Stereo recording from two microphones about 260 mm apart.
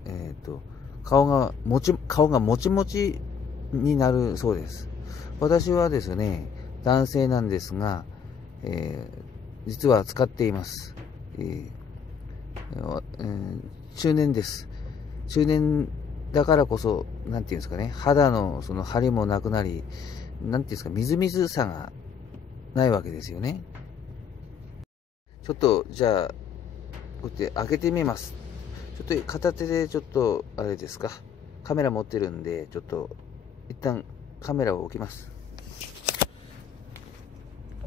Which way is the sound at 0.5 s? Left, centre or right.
Centre.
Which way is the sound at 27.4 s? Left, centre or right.
Centre.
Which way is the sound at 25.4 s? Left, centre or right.
Centre.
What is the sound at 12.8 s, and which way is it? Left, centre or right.
Speech, centre.